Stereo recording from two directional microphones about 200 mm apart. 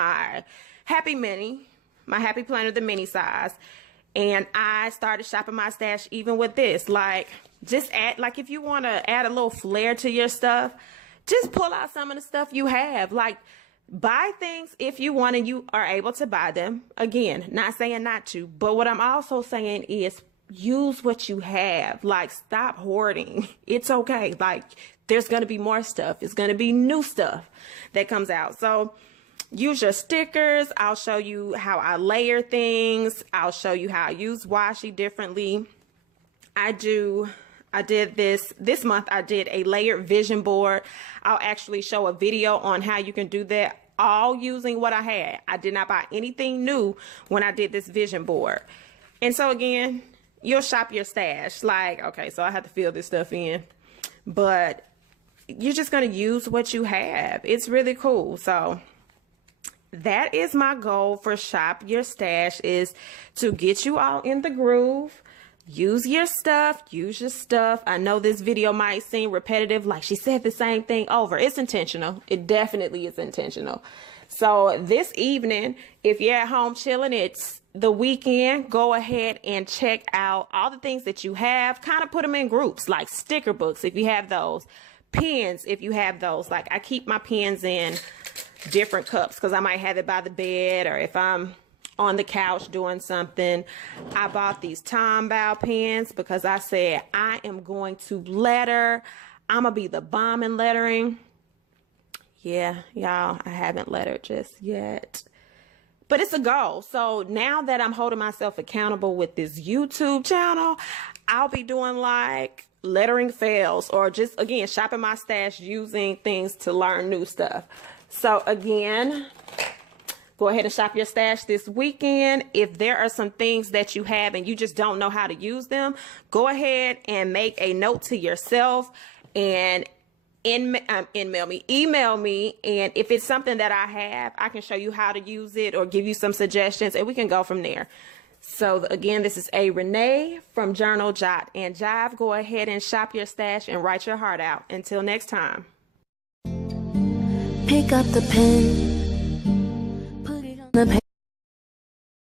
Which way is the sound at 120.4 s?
30° right (ahead or behind).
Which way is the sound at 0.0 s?
40° right (ahead or behind).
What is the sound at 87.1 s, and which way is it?
A woman's voice, 35° right (ahead or behind).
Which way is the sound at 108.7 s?
30° right (ahead or behind).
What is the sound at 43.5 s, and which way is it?
Speech, 40° right (ahead or behind).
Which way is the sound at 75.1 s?
35° right (ahead or behind).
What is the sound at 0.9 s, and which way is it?
A woman's voice, 40° right (ahead or behind).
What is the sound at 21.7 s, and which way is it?
Speech, 45° right (ahead or behind).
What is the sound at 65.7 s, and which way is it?
A woman's voice, 40° right (ahead or behind).